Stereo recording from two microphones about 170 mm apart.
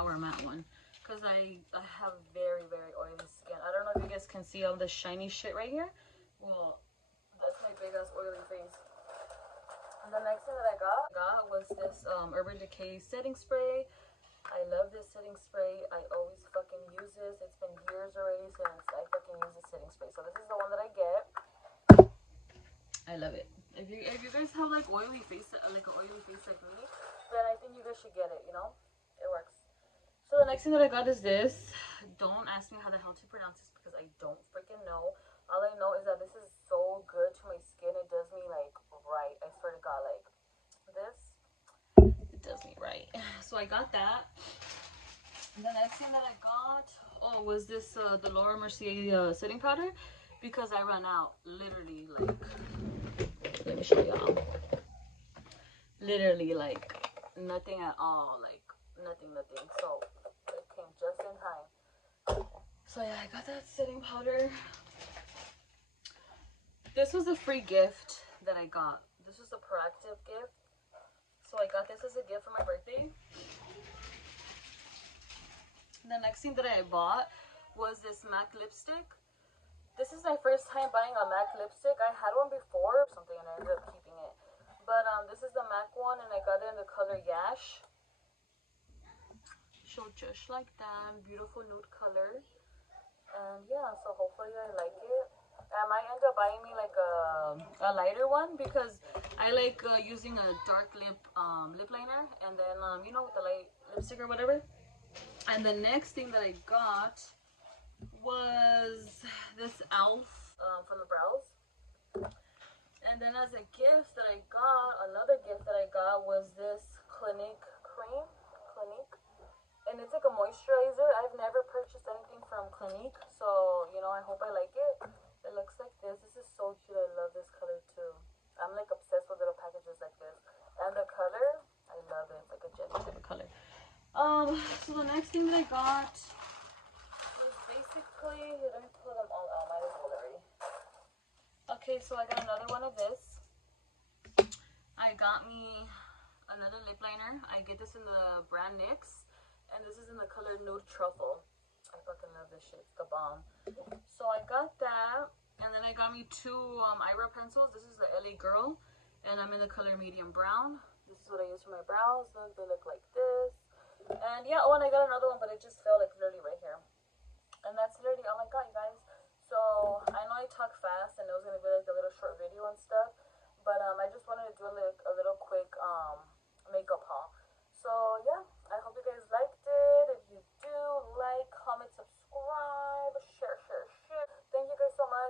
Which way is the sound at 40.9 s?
Centre (ahead or behind).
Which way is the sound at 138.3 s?
Centre (ahead or behind).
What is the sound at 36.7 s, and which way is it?
Speech, 25° right (ahead or behind).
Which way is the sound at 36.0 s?
5° right (ahead or behind).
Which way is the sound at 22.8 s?
Centre (ahead or behind).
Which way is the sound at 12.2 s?
Centre (ahead or behind).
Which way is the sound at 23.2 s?
Centre (ahead or behind).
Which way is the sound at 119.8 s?
5° right (ahead or behind).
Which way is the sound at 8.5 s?
5° left (ahead or behind).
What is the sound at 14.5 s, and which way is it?
Speech, 5° right (ahead or behind).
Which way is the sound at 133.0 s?
Centre (ahead or behind).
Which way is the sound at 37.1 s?
5° right (ahead or behind).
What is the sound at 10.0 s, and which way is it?
Speech, 5° left (ahead or behind).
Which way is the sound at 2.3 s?
Centre (ahead or behind).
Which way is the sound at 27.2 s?
5° left (ahead or behind).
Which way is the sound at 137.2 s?
65° right (ahead or behind).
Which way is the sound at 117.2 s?
Centre (ahead or behind).